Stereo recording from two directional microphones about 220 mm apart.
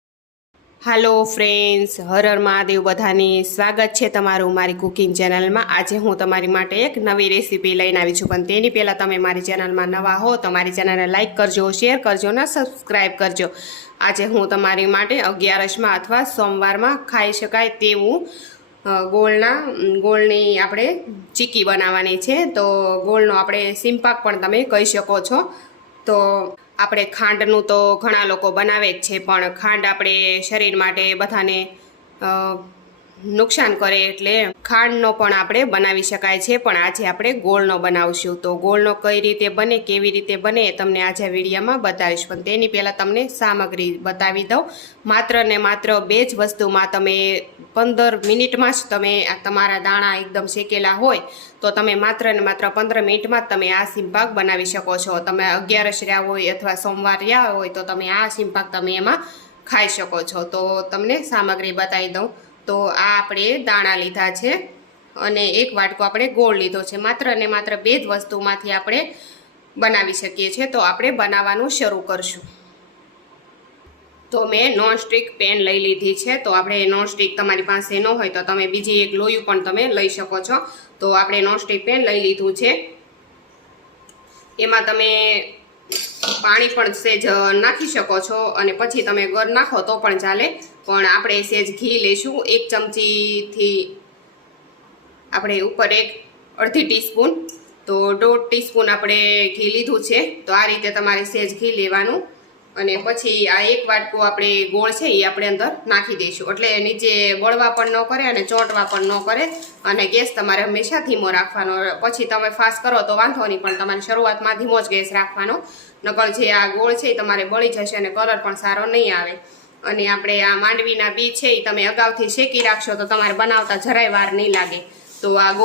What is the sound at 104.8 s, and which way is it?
A woman's voice, 55° left (ahead or behind).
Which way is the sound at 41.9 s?
50° left (ahead or behind).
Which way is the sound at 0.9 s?
55° left (ahead or behind).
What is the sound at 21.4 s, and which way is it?
A woman's voice, 55° left (ahead or behind).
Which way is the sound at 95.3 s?
55° left (ahead or behind).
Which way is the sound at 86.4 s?
55° left (ahead or behind).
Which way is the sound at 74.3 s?
50° left (ahead or behind).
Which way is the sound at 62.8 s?
50° left (ahead or behind).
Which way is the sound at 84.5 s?
55° left (ahead or behind).